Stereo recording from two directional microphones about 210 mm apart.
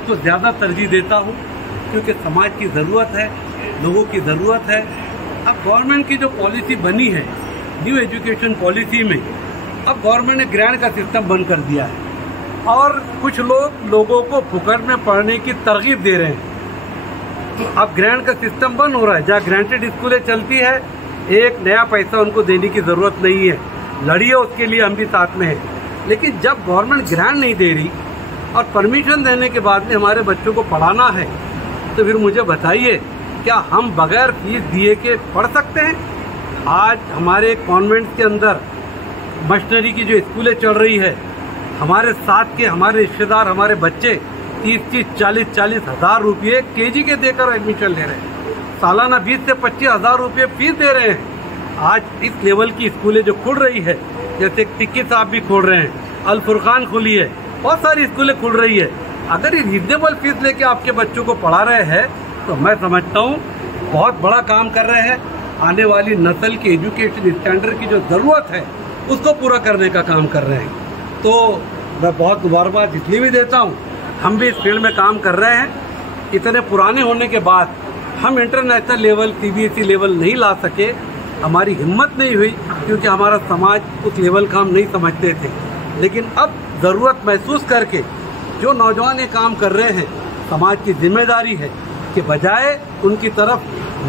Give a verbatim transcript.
तो ज़्यादा तरजीह देता हूँ, क्योंकि समाज की ज़रूरत है, लोगों की ज़रूरत है। अब गवर्नमेंट की जो पॉलिसी बनी है न्यू एजुकेशन पॉलिसी में, अब गवर्नमेंट ने ग्रांट का सिस्टम बंद कर दिया है और कुछ लोग लोगों को फुकट में पढ़ने की तरगीब दे रहे हैं। तो अब ग्रांट का सिस्टम बंद हो रहा है। जहाँ ग्रांटेड स्कूलें चलती है, एक नया पैसा उनको देने की ज़रूरत नहीं है। लड़िए, उसके लिए हम भी साथ में हैं। लेकिन जब गवर्नमेंट ग्रांट नहीं दे रही और परमिशन देने के बाद में हमारे बच्चों को पढ़ाना है, तो फिर मुझे बताइए, क्या हम बगैर फीस दिए के पढ़ सकते हैं? आज हमारे कॉन्वेंट्स के अंदर मशीनरी की जो स्कूलें चल रही है, हमारे साथ के हमारे रिश्तेदार, हमारे बच्चे तीस तीस चालीस चालीस हज़ार रुपये केजी के देकर एडमिशन ले रहे हैं। सालाना बीस से पच्चीस हज़ार रुपये फीस दे रहे हैं। आज इस लेवल की स्कूलें जो खुल रही है, जैसे टिक्की साहब भी खोल रहे हैं, अल फुरकान खुली है, बहुत सारी स्कूलें खुल रही है। अगर ये रीजनेबल फीस लेके आपके बच्चों को पढ़ा रहे हैं, तो मैं समझता हूँ बहुत बड़ा काम कर रहे हैं। आने वाली नस्ल की एजुकेशन स्टैंडर्ड की जो ज़रूरत है, उसको पूरा करने का काम कर रहे हैं। तो मैं बहुत मुबारकबाद इसलिए भी देता हूँ, हम भी इस फील्ड में काम कर रहे हैं। इतने पुराने होने के बाद हम international level, C B S E level नहीं ला सके, हमारी हिम्मत नहीं हुई, क्योंकि हमारा समाज उस लेवल का हम नहीं समझते थे। लेकिन अब ज़रूरत महसूस करके जो नौजवान ये काम कर रहे हैं, समाज की जिम्मेदारी है कि बजाय उनकी तरफ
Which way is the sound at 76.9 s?
30° left (ahead or behind).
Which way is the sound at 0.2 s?
65° left (ahead or behind).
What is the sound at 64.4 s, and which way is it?
Speech, 30° right (ahead or behind).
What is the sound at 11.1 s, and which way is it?
A man's voice, 30° left (ahead or behind).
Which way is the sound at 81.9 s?
15° left (ahead or behind).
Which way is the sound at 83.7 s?
30° left (ahead or behind).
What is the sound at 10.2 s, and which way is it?
Speech, 50° left (ahead or behind).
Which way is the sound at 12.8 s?
15° left (ahead or behind).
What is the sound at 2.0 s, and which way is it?
A man's voice, 55° left (ahead or behind).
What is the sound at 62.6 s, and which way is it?
Speech, centre (ahead or behind).